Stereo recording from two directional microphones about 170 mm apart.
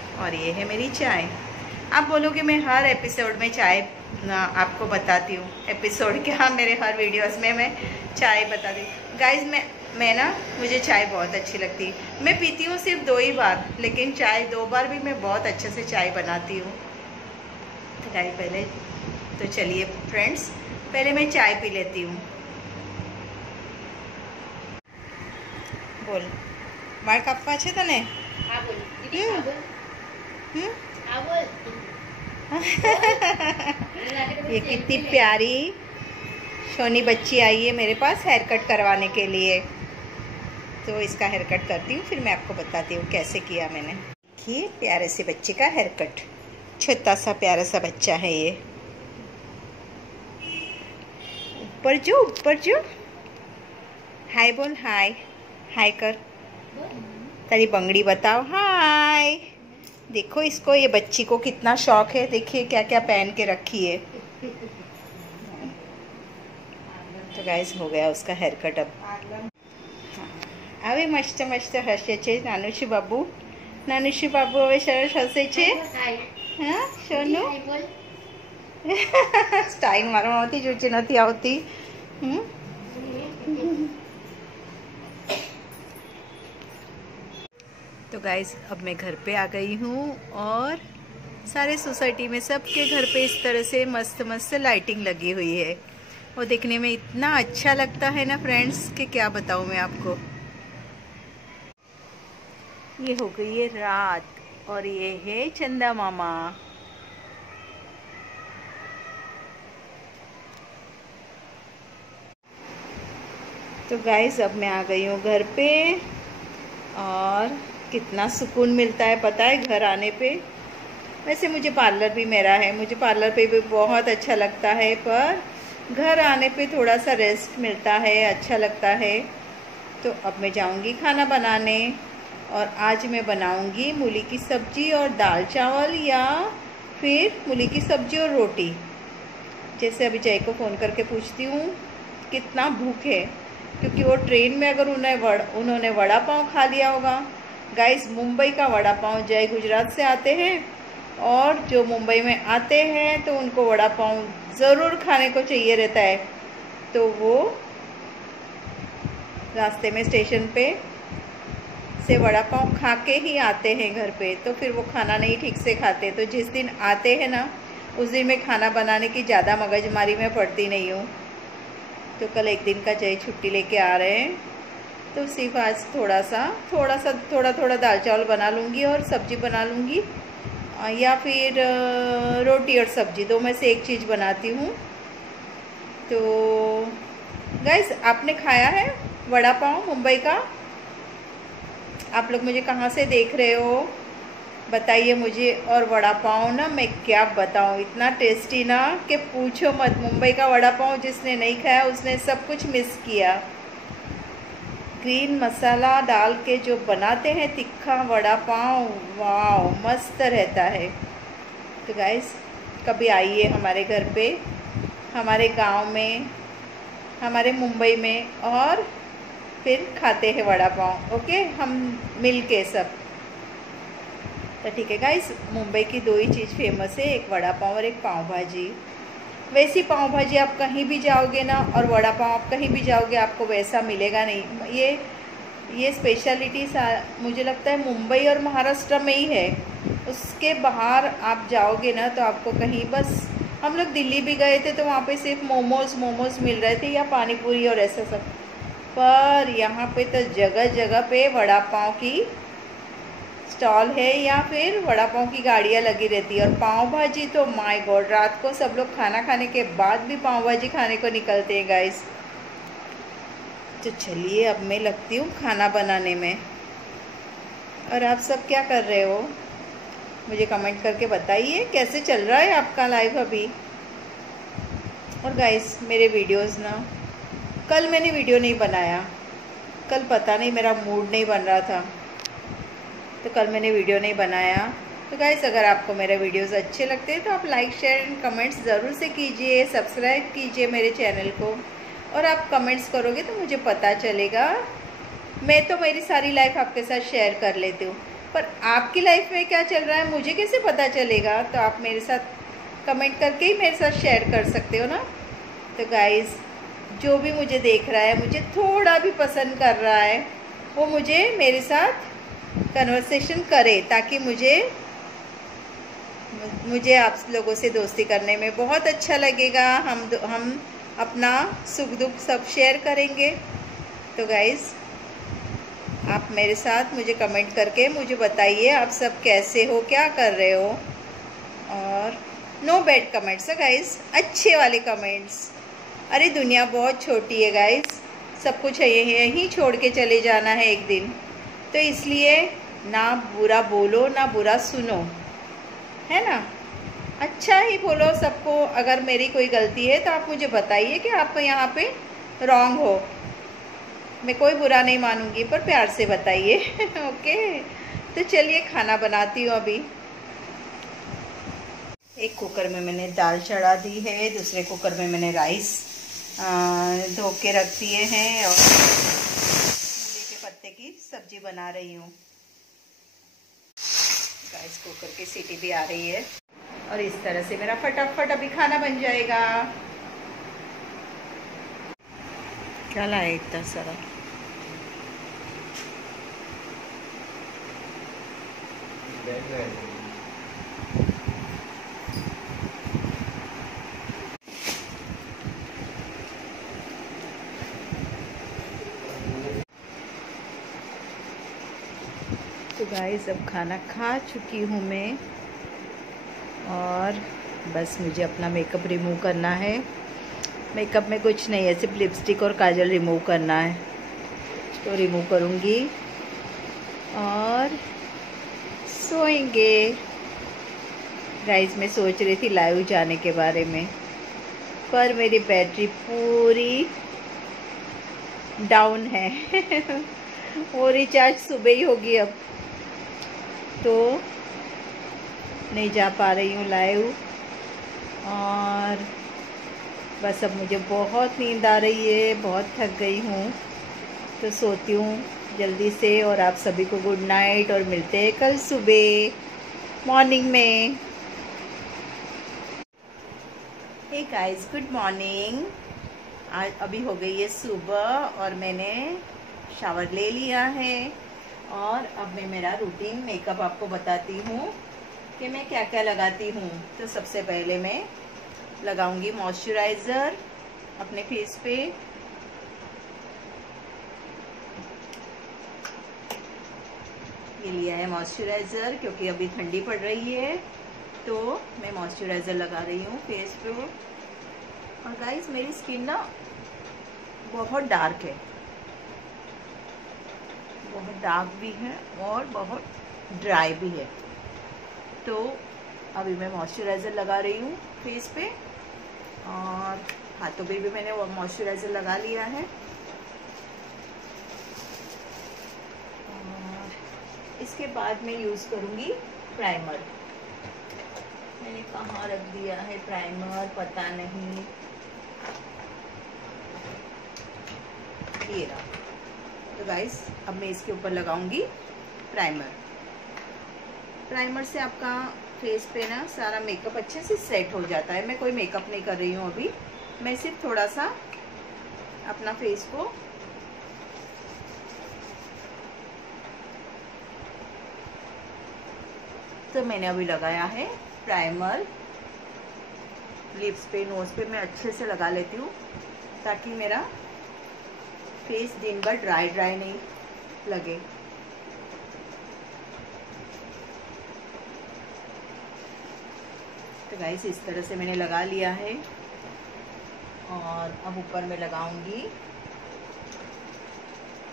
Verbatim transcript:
और ये है मेरी चाय। आप बोलोगे मैं हर एपिसोड में चाय आपको बताती हूँ, एपिसोड क्या मेरे हर वीडियोस में मैं चाय बताती हूँ। गाइज मैं मैं ना मुझे चाय बहुत अच्छी लगती है। मैं पीती हूँ सिर्फ दो ही बार, लेकिन चाय दो बार भी मैं बहुत अच्छे से चाय बनाती हूँ। तो गाइज पहले तो चलिए फ्रेंड्स, पहले मैं चाय पी लेती हूँ। बोल बार कप्पा छे तने? हाँ बोल दीदी, हाँ बोल। हम्म हाँ बोल। ये कितनी प्यारी सोनी बच्ची आई है मेरे पास हेयर कट करवाने के लिए, तो इसका हेयर कट करती हूँ, फिर मैं आपको बताती हूँ कैसे किया मैंने। देखिए प्यारे से बच्चे का हेयर कट, छोटा सा प्यारा सा बच्चा है ये। ऊपर जो ऊपर जो हाय बोल, हाय हाय कर, तेरी बंगड़ी बताओ हाय। देखो इसको, ये बच्ची को कितना शौक है, देखिए क्या क्या पहन के रखी है। तो गाइस हो गया उसका हेयर कट। अब હવે મસ્ત મસ્ત હસે છે નાનુશી બાબુ। નાનુશી બાબુ હવે સરસ હસે છે। હા સોનુ સ્ટાઈલ મારવામાંથી જ ઊંચી નથી આવતી। હમ तो गाइस अब मैं घर पे आ गई हूँ और सारे सोसाइटी में सबके घर पे इस तरह से मस्त मस्त लाइटिंग लगी हुई है और देखने में इतना अच्छा लगता है ना फ्रेंड्स कि क्या बताऊँ मैं आपको। ये हो गई है रात और ये है चंदा मामा। तो गाइस अब मैं आ गई हूँ घर पे और कितना सुकून मिलता है पता है घर आने पे। वैसे मुझे पार्लर भी मेरा है, मुझे पार्लर पे भी बहुत अच्छा लगता है, पर घर आने पे थोड़ा सा रेस्ट मिलता है, अच्छा लगता है। तो अब मैं जाऊंगी खाना बनाने और आज मैं बनाऊंगी मूली की सब्जी और दाल चावल या फिर मूली की सब्जी और रोटी। जैसे अभी जय को फ़ोन करके पूछती हूँ कितना भूख है, क्योंकि वो ट्रेन में अगर उन्हें वड़ उन्होंने वड़ा पाव खा लिया होगा। गाइस मुंबई का वड़ा पाव, जय गुजरात से आते हैं और जो मुंबई में आते हैं तो उनको वड़ा पाव ज़रूर खाने को चाहिए रहता है। तो वो रास्ते में स्टेशन पे से वड़ा पाव खा के ही आते हैं घर पे, तो फिर वो खाना नहीं ठीक से खाते। तो जिस दिन आते हैं ना उस दिन मैं खाना बनाने की ज़्यादा मगजमारी में पड़ती नहीं हूँ। तो कल एक दिन का जय छुट्टी लेके आ रहे हैं, तो सिर्फ आज थोड़ा सा थोड़ा सा थोड़ा थोड़ा दाल चावल बना लूँगी और सब्ज़ी बना लूँगी या फिर रोटी और सब्ज़ी, दो में से एक चीज़ बनाती हूँ। तो गाइस आपने खाया है वड़ा पाव मुंबई का? आप लोग मुझे कहाँ से देख रहे हो बताइए मुझे। और वड़ा पाव ना मैं क्या बताऊँ, इतना टेस्टी ना कि पूछो मत। मुंबई का वड़ा पाव जिसने नहीं खाया उसने सब कुछ मिस किया। ग्रीन मसाला डाल के जो बनाते हैं तिक्खा वड़ा पाव, वाह मस्त रहता है। तो गाइस कभी आइए हमारे घर पे, हमारे गांव में, हमारे मुंबई में, और फिर खाते हैं वड़ा पाव। ओके हम मिल के सब। तो ठीक है गाइस, मुंबई की दो ही चीज़ फेमस है, एक वड़ा पाव और एक पाव भाजी। वैसी पाव भाजी आप कहीं भी जाओगे ना और वड़ा पाव आप कहीं भी जाओगे आपको वैसा मिलेगा नहीं। ये ये स्पेशलिटी मुझे लगता है मुंबई और महाराष्ट्र में ही है। उसके बाहर आप जाओगे ना तो आपको कहीं, बस हम लोग दिल्ली भी गए थे तो वहाँ पे सिर्फ मोमोज मोमोज मिल रहे थे या पानी पूरी और ऐसा सब, पर यहाँ पे तो जगह जगह पे वड़ा पाव की स्टॉल है या फिर वड़ा पाव की गाड़ियाँ लगी रहती है। और पाव भाजी तो माय गॉड, रात को सब लोग खाना खाने के बाद भी पाव भाजी खाने को निकलते हैं गाइस। तो चलिए अब मैं लगती हूँ खाना बनाने में। और आप सब क्या कर रहे हो मुझे कमेंट करके बताइए, कैसे चल रहा है आपका लाइफ अभी। और गाइस मेरे वीडियोस ना, कल मैंने वीडियो नहीं बनाया, कल पता नहीं मेरा मूड नहीं बन रहा था, तो कल मैंने वीडियो नहीं बनाया। तो गाइस अगर आपको मेरे वीडियोस अच्छे लगते हैं तो आप लाइक शेयर एंड कमेंट्स ज़रूर से कीजिए, सब्सक्राइब कीजिए मेरे चैनल को। और आप कमेंट्स करोगे तो मुझे पता चलेगा मैं तो मेरी सारी लाइफ आपके साथ शेयर कर लेती हूँ, पर आपकी लाइफ में क्या चल रहा है मुझे कैसे पता चलेगा? तो आप मेरे साथ कमेंट करके ही मेरे साथ शेयर कर सकते हो ना। तो गाइस, जो भी मुझे देख रहा है, मुझे थोड़ा भी पसंद कर रहा है, वो मुझे मेरे साथ कन्वर्सेशन करे, ताकि मुझे मुझे आप लोगों से दोस्ती करने में बहुत अच्छा लगेगा। हम हम अपना सुख दुख सब शेयर करेंगे। तो गाइस, आप मेरे साथ मुझे कमेंट करके मुझे बताइए आप सब कैसे हो, क्या कर रहे हो। और नो बैड कमेंट्स है गाइस, अच्छे वाले कमेंट्स। अरे दुनिया बहुत छोटी है गाइस, सब कुछ यहीं छोड़ के चले जाना है एक दिन, तो इसलिए ना बुरा बोलो ना बुरा सुनो, है ना। अच्छा ही बोलो सबको। अगर मेरी कोई गलती है तो आप मुझे बताइए कि आप यहाँ पे रॉन्ग हो, मैं कोई बुरा नहीं मानूंगी, पर प्यार से बताइए। ओके, तो चलिए खाना बनाती हूँ अभी। एक कुकर में मैंने दाल चढ़ा दी है, दूसरे कुकर में मैंने राइस धो के रख दिए हैं और मूली के पत्ते की सब्जी बना रही हूँ। गाइस, कुकर की सीटी भी आ रही है और इस तरह से मेरा फटाफट अभी खाना बन जाएगा। क्या लाया इतना सारा? तो गाइस, अब खाना खा चुकी हूँ मैं और बस मुझे अपना मेकअप रिमूव करना है। मेकअप में कुछ नहीं है, सिर्फ लिपस्टिक और काजल रिमूव करना है, तो रिमूव करूँगी और सोएंगे। गाइस, मैं सोच रही थी लाइव जाने के बारे में, पर मेरी बैटरी पूरी डाउन है। वो रिचार्ज सुबह ही होगी अब, तो नहीं जा पा रही हूँ लाइव। और बस अब मुझे बहुत नींद आ रही है, बहुत थक गई हूँ, तो सोती हूँ जल्दी से। और आप सभी को गुड नाइट और मिलते हैं कल सुबह मॉर्निंग में। Hey guys, good morning. आज अभी हो गई है सुबह और मैंने शावर ले लिया है और अब मैं मेरा रूटीन मेकअप आपको बताती हूँ कि मैं क्या क्या लगाती हूँ। तो सबसे पहले मैं लगाऊंगी मॉइस्चराइज़र अपने फेस पे। ये लिया है मॉइस्चराइज़र, क्योंकि अभी ठंडी पड़ रही है तो मैं मॉइस्चराइज़र लगा रही हूँ फेस पे। और गाइस, मेरी स्किन ना बहुत डार्क है, बहुत डार्क भी है और बहुत ड्राई भी है, तो अभी मैं मॉइस्चराइज़र लगा रही हूँ फेस पे। और हाथों पे भी मैंने वो मॉइस्चराइज़र लगा लिया है। और इसके बाद मैं यूज़ करूँगी प्राइमर। मैंने कहाँ रख दिया है प्राइमर, पता नहीं। ये रहा। तो गाइस, अब मैं इसके ऊपर लगाऊंगी प्राइमर। प्राइमर से आपका फेस पे ना सारा मेकअप अच्छे से सेट हो जाता है। मैं कोई मेकअप नहीं कर रही हूँ अभी, मैं सिर्फ थोड़ा सा अपना फेस को तो मैंने अभी लगाया है प्राइमर। लिप्स पे, नोज पे मैं अच्छे से लगा लेती हूँ ताकि मेरा फेस दिन भर ड्राई ड्राई नहीं लगे। तो गाइस, इस तरह से मैंने लगा लिया है और अब ऊपर मैं लगाऊंगी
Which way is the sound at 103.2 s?
15° right (ahead or behind).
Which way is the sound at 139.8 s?
5° right (ahead or behind).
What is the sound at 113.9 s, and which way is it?
A woman's voice, 5° right (ahead or behind).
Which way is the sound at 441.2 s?
15° left (ahead or behind).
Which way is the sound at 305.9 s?
Centre (ahead or behind).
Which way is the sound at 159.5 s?
5° right (ahead or behind).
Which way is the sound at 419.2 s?
5° left (ahead or behind).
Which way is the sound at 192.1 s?
Centre (ahead or behind).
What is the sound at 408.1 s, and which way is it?
Speech, 5° right (ahead or behind).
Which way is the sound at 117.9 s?
5° right (ahead or behind).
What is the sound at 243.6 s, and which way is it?
A woman's voice, centre (ahead or behind).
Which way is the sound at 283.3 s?
Centre (ahead or behind).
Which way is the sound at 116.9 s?
Centre (ahead or behind).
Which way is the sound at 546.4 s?
20° right (ahead or behind).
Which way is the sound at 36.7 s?
5° right (ahead or behind).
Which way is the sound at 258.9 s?
Centre (ahead or behind).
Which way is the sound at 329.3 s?
5° right (ahead or behind).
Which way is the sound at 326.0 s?
5° right (ahead or behind).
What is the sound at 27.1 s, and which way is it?
A woman's voice, centre (ahead or behind).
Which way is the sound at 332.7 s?
5° right (ahead or behind).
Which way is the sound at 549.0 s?
20° right (ahead or behind).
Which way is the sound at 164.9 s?
5° right (ahead or behind).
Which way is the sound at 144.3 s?
5° right (ahead or behind).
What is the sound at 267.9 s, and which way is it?
A woman's voice, 5° right (ahead or behind).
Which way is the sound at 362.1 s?
5° right (ahead or behind).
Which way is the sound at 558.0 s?
10° right (ahead or behind).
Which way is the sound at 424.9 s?
5° left (ahead or behind).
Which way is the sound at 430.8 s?
10° left (ahead or behind).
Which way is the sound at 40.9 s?
Centre (ahead or behind).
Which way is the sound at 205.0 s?
Centre (ahead or behind).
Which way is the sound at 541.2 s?
15° right (ahead or behind).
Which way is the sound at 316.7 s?
5° right (ahead or behind).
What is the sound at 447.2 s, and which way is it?
Speech, 10° left (ahead or behind).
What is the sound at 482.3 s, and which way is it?
Speech, 10° right (ahead or behind).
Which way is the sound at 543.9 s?
15° right (ahead or behind).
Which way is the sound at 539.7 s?
10° right (ahead or behind).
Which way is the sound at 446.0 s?
10° left (ahead or behind).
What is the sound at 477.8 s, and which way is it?
Speech, 15° right (ahead or behind).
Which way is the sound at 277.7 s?
5° right (ahead or behind).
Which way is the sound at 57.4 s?
10° right (ahead or behind).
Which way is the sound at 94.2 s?
5° left (ahead or behind).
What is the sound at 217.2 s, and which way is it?
A woman's voice, centre (ahead or behind).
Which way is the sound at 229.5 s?
Centre (ahead or behind).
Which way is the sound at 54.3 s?
10° right (ahead or behind).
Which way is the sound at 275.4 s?
5° right (ahead or behind).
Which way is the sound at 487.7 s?
10° right (ahead or behind).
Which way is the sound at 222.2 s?
Centre (ahead or behind).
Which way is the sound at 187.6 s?
Centre (ahead or behind).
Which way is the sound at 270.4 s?
5° right (ahead or behind).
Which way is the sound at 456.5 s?
10° right (ahead or behind).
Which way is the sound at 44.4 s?
15° right (ahead or behind).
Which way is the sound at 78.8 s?
Centre (ahead or behind).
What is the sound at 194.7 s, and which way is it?
A woman's voice, centre (ahead or behind).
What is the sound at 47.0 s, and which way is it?
A woman's voice, 5° right (ahead or behind).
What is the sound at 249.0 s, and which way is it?
A woman's voice, centre (ahead or behind).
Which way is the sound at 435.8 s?
10° left (ahead or behind).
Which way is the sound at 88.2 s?
Centre (ahead or behind).